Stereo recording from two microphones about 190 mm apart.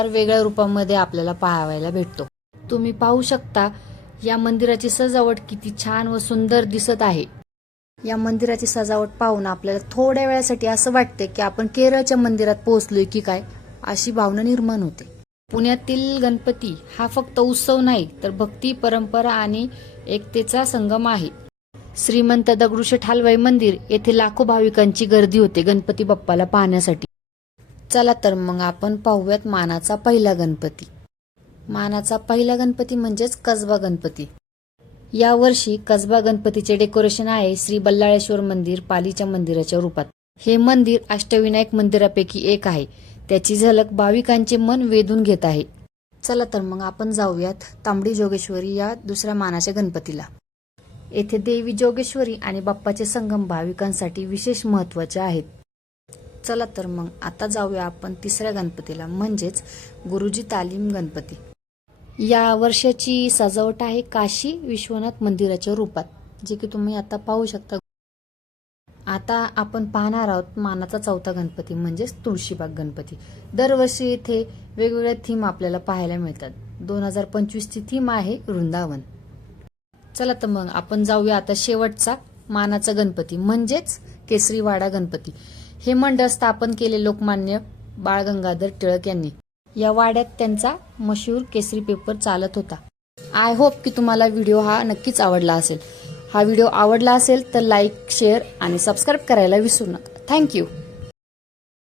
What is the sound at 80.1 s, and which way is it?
A woman's voice, 30° left (ahead or behind).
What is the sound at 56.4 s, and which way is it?
A woman's voice, 10° left (ahead or behind).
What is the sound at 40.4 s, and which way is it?
A woman's voice, 40° left (ahead or behind).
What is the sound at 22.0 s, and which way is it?
A woman's voice, 40° left (ahead or behind).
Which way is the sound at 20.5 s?
35° left (ahead or behind).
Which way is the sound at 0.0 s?
20° left (ahead or behind).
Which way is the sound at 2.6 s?
35° left (ahead or behind).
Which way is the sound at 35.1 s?
30° left (ahead or behind).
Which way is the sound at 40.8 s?
40° left (ahead or behind).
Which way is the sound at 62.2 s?
40° left (ahead or behind).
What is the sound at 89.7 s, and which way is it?
A woman's voice, 30° left (ahead or behind).